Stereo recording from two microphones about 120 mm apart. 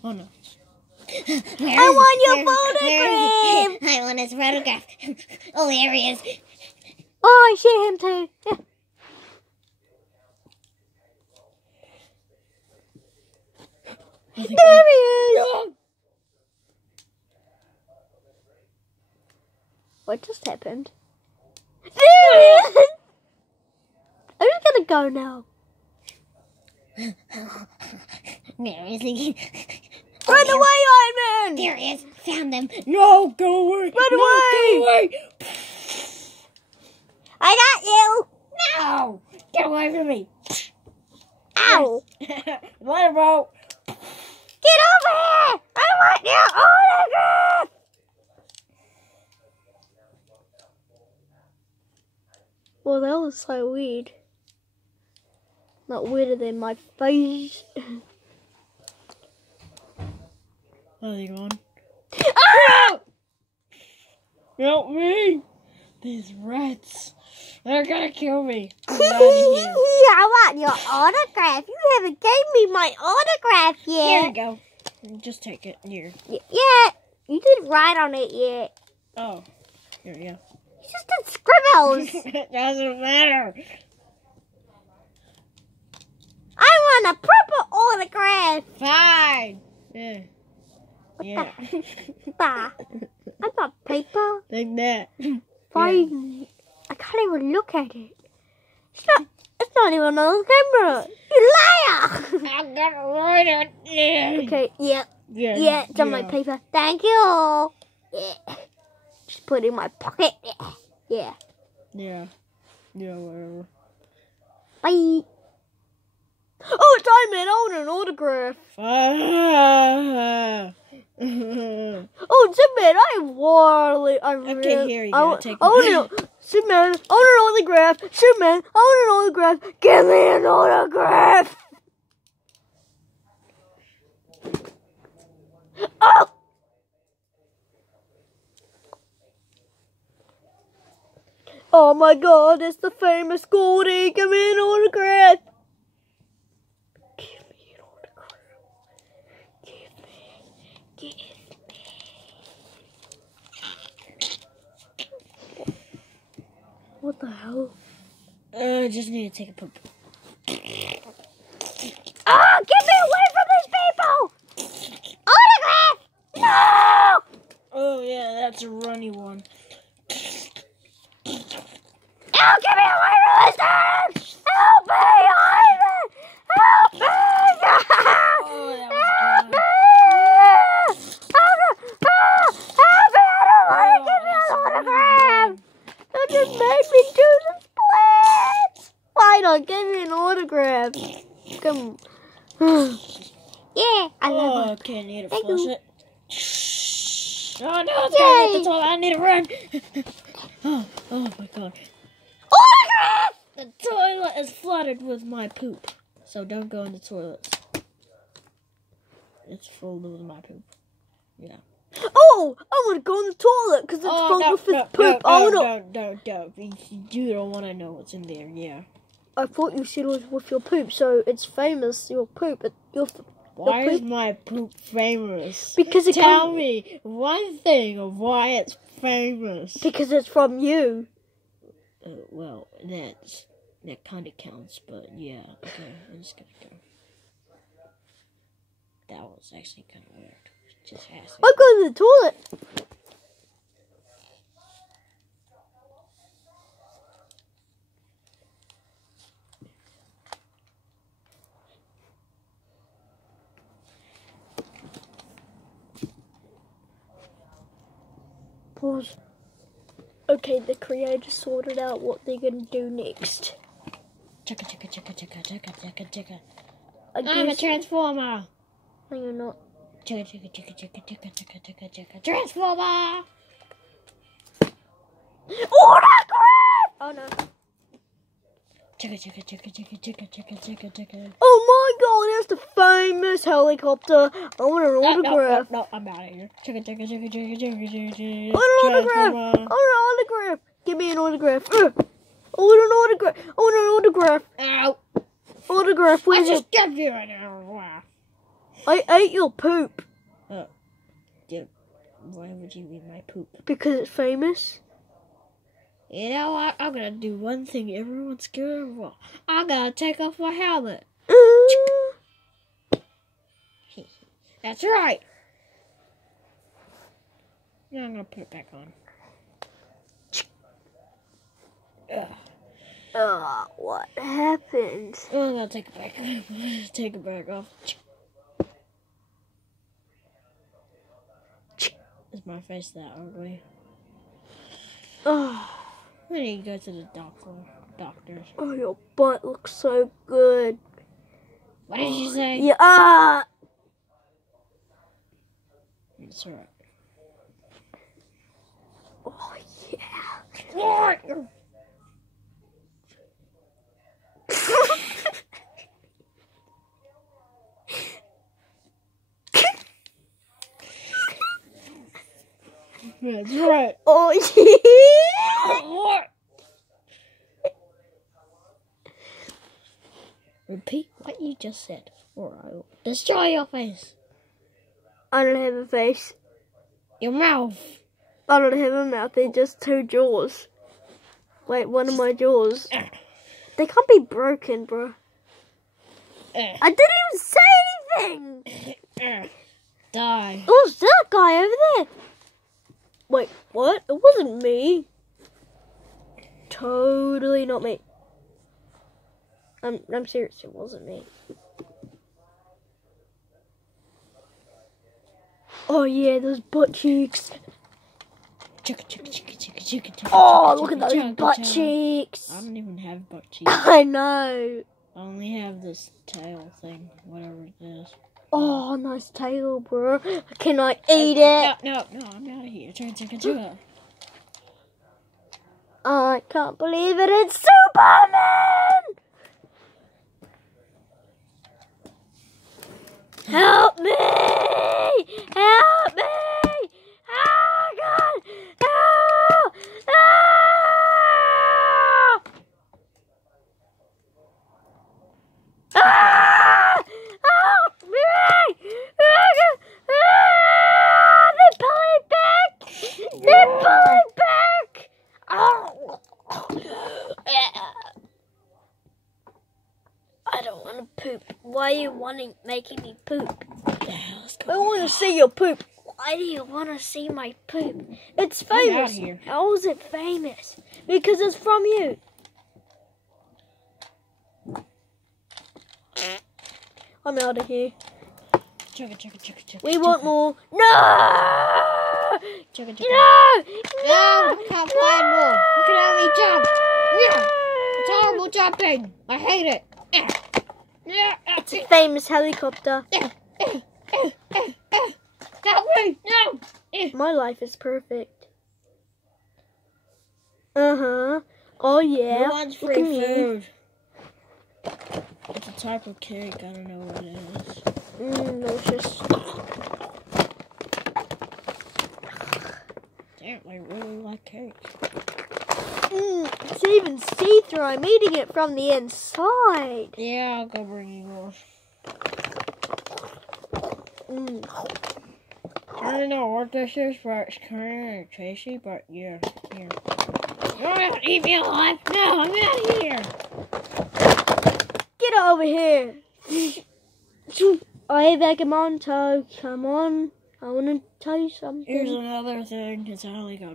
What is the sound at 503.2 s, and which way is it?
Speech, 55° right (ahead or behind).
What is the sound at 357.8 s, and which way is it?
Sneeze, 25° left (ahead or behind).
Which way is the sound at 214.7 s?
10° left (ahead or behind).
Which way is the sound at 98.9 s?
15° left (ahead or behind).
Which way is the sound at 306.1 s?
50° right (ahead or behind).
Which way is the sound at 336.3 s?
55° right (ahead or behind).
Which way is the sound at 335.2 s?
25° left (ahead or behind).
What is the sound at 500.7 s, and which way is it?
Speech, 15° left (ahead or behind).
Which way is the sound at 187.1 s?
25° left (ahead or behind).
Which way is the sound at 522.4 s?
5° left (ahead or behind).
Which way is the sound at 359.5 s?
25° left (ahead or behind).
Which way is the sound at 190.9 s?
55° right (ahead or behind).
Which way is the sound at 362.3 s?
55° right (ahead or behind).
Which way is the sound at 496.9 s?
60° right (ahead or behind).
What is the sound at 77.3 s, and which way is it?
A child's voice, 15° left (ahead or behind).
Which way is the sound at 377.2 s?
45° right (ahead or behind).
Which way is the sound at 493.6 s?
40° right (ahead or behind).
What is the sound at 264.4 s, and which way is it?
Speech, 50° right (ahead or behind).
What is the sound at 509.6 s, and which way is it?
Crumpling, 20° left (ahead or behind).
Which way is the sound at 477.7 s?
10° left (ahead or behind).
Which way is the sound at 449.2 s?
15° left (ahead or behind).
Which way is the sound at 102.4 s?
55° right (ahead or behind).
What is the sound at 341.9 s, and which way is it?
Speech, 50° right (ahead or behind).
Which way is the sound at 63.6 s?
60° right (ahead or behind).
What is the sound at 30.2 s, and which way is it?
A woman's voice, 10° left (ahead or behind).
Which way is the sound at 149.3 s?
Centre (ahead or behind).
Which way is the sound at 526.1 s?
55° right (ahead or behind).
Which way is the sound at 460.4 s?
15° left (ahead or behind).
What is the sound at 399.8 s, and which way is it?
Speech, 15° left (ahead or behind).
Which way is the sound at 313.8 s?
55° right (ahead or behind).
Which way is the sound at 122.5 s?
5° left (ahead or behind).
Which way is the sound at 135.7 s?
15° left (ahead or behind).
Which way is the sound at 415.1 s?
45° right (ahead or behind).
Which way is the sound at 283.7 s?
20° left (ahead or behind).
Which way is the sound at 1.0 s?
60° right (ahead or behind).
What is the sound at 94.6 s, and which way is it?
Speech, 55° right (ahead or behind).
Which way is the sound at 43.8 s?
60° right (ahead or behind).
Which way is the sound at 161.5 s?
55° right (ahead or behind).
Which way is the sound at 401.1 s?
45° right (ahead or behind).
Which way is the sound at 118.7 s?
50° right (ahead or behind).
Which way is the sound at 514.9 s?
25° left (ahead or behind).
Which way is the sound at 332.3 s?
55° right (ahead or behind).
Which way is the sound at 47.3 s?
10° left (ahead or behind).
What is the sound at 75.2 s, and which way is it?
Speech, 50° right (ahead or behind).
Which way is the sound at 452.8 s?
65° right (ahead or behind).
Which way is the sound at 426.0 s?
15° left (ahead or behind).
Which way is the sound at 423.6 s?
50° right (ahead or behind).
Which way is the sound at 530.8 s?
55° right (ahead or behind).